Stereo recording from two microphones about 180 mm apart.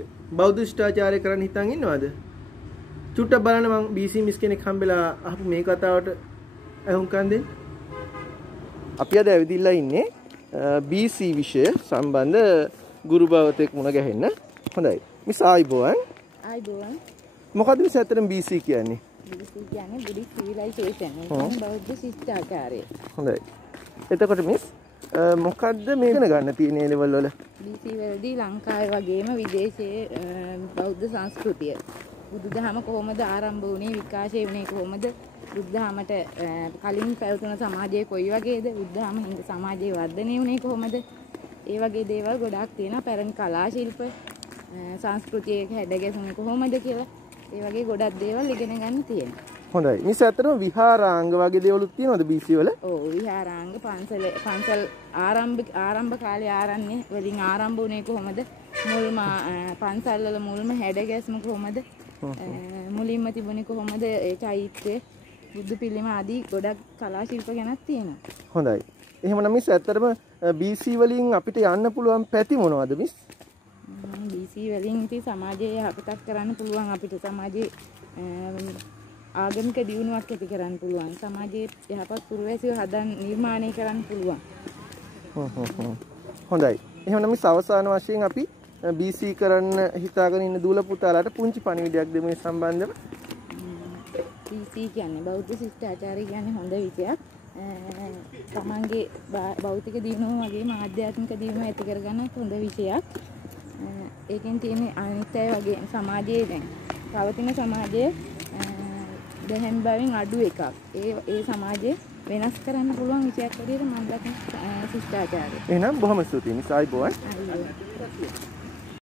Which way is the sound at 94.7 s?
40° left (ahead or behind).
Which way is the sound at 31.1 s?
50° left (ahead or behind).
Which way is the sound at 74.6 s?
45° left (ahead or behind).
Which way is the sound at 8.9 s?
5° right (ahead or behind).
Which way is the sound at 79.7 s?
40° left (ahead or behind).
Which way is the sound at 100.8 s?
40° left (ahead or behind).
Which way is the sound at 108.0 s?
35° left (ahead or behind).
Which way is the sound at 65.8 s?
55° left (ahead or behind).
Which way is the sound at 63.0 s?
50° left (ahead or behind).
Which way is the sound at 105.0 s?
45° left (ahead or behind).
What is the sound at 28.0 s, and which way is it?
Speech, 60° left (ahead or behind).